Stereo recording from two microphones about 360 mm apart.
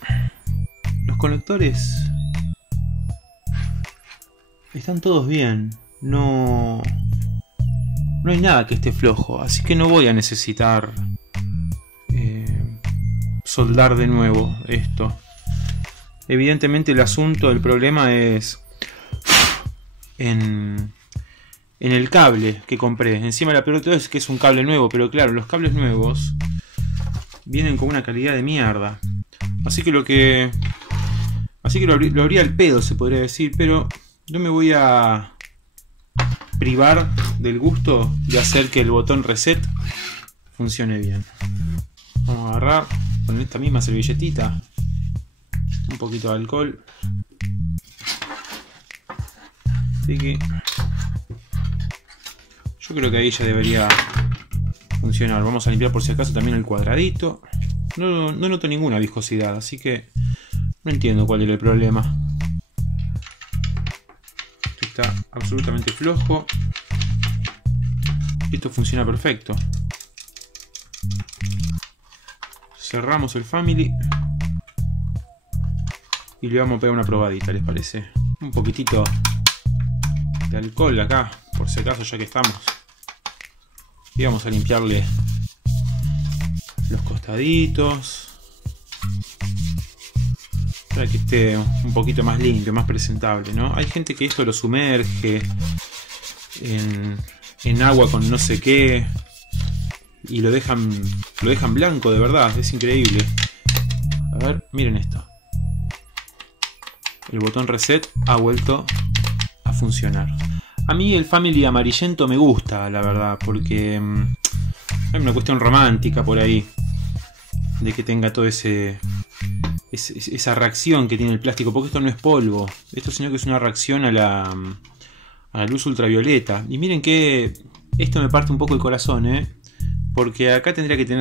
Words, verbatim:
los conectores están todos bien. No, no hay nada que esté flojo, así que no voy a necesitar eh, soldar de nuevo esto. Evidentemente el asunto, el problema es en, en el cable que compré. Encima la peor de todo es que es un cable nuevo, pero claro, los cables nuevos vienen con una calidad de mierda. Así que lo que... Así que lo, lo haría al pedo, se podría decir, pero no me voy a privar del gusto de hacer que el botón reset funcione bien. Vamos a agarrar con esta misma servilletita un poquito de alcohol. Así que yo creo que ahí ya debería funcionar. Vamos a limpiar por si acaso también el cuadradito. No, no noto ninguna viscosidad, así que no entiendo cuál era el problema. Esto está absolutamente flojo. Esto funciona perfecto. Cerramos el Family y le vamos a pegar una probadita, ¿les parece? Un poquitito de alcohol acá, por si acaso, ya que estamos. Y vamos a limpiarle los costaditos para que esté un poquito más limpio, más presentable, ¿no? Hay gente que esto lo sumerge en, en agua con no sé qué y lo dejan, lo dejan blanco, de verdad, es increíble. A ver, miren esto. El botón reset ha vuelto a funcionar. A mí el Family amarillento me gusta, la verdad, porque mmm, hay una cuestión romántica por ahí de que tenga todo ese, ese esa reacción que tiene el plástico, porque esto no es polvo, esto sino que es una reacción a la, a la luz ultravioleta. Y miren que esto me parte un poco el corazón, ¿eh? Porque acá tendría que tener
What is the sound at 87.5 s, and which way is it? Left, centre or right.
Speech, centre.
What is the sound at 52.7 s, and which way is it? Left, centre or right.
Speech, centre.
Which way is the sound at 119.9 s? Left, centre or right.
Centre.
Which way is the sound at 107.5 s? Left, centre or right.
Centre.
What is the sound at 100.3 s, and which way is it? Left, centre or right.
Speech, centre.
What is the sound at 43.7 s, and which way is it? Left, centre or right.
Speech, centre.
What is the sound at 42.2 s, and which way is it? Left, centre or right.
Music, right.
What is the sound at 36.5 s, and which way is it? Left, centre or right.
Speech, right.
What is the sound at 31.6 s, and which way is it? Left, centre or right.
Speech, centre.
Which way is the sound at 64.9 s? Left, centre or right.
Right.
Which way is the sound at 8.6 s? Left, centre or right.
Centre.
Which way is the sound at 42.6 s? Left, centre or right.
Centre.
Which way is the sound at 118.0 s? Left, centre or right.
Centre.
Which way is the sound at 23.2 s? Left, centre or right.
Right.